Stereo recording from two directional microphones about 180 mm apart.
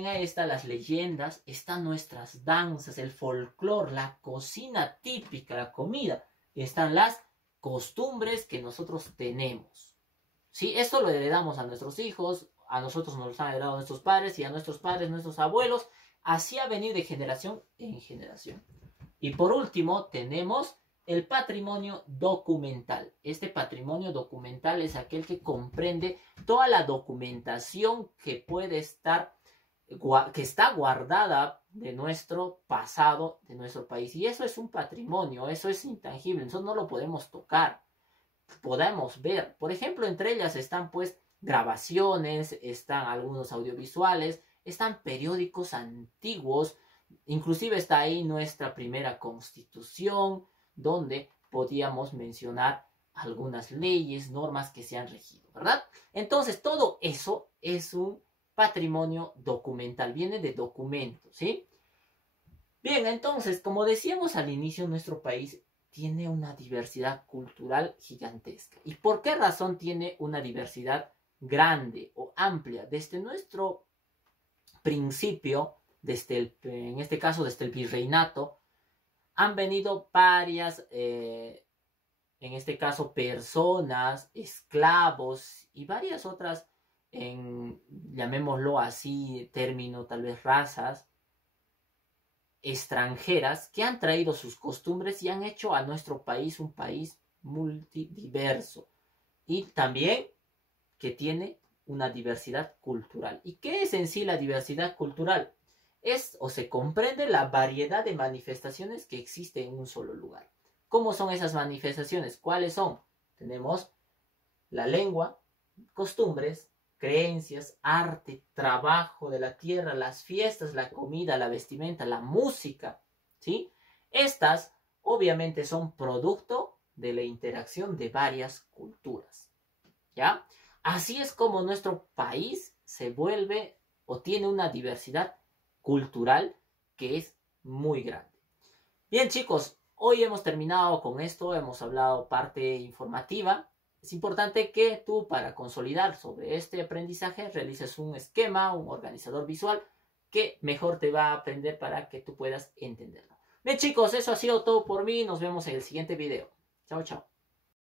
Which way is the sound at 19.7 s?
30° right (ahead or behind).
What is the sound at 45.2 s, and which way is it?
Speech, 15° right (ahead or behind).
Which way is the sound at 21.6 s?
25° right (ahead or behind).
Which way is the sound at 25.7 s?
20° right (ahead or behind).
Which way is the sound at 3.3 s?
20° right (ahead or behind).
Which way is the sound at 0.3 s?
25° right (ahead or behind).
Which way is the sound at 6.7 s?
30° right (ahead or behind).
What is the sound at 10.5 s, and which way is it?
Speech, 20° right (ahead or behind).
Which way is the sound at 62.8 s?
15° right (ahead or behind).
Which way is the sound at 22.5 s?
30° right (ahead or behind).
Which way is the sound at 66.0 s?
10° right (ahead or behind).